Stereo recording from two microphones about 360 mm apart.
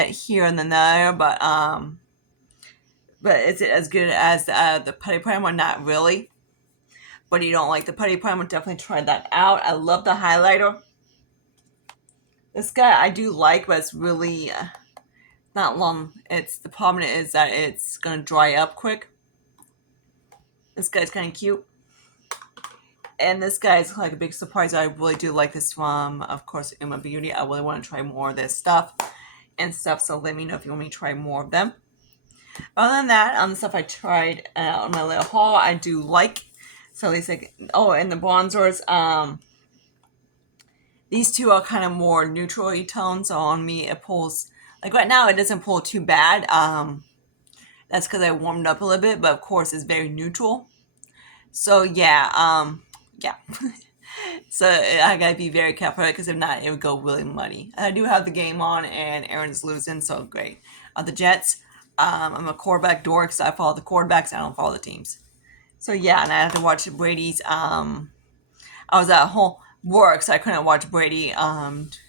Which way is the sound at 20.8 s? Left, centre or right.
Left.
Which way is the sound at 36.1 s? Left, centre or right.
Left.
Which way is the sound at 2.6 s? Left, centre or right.
Left.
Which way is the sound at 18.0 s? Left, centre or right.
Left.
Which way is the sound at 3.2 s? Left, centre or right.
Left.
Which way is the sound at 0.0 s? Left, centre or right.
Left.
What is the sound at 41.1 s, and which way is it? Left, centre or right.
Speech, left.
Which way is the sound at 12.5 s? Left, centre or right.
Left.